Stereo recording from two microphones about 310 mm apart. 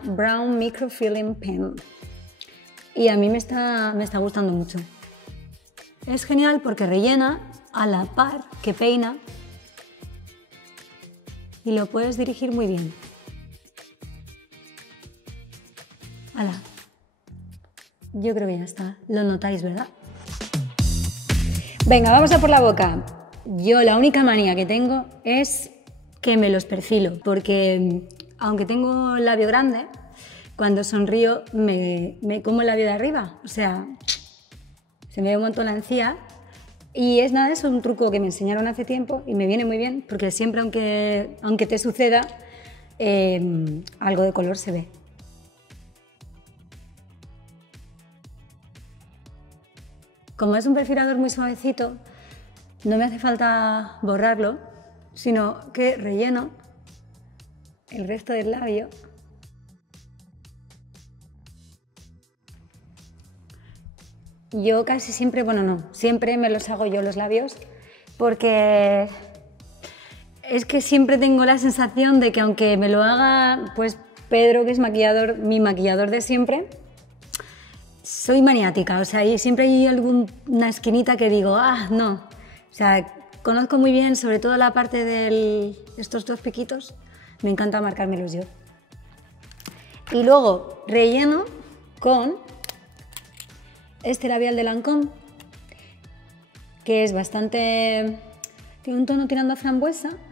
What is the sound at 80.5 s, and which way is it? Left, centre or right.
A woman's voice, left.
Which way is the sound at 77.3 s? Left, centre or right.
Left.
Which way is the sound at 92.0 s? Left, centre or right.
Left.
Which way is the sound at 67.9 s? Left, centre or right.
Centre.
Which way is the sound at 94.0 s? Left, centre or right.
Left.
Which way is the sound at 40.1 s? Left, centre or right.
Left.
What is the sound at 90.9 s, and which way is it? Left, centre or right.
A woman's voice, left.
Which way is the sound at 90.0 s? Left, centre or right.
Centre.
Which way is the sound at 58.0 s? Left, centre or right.
Left.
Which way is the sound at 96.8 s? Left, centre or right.
Left.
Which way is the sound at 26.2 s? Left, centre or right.
Left.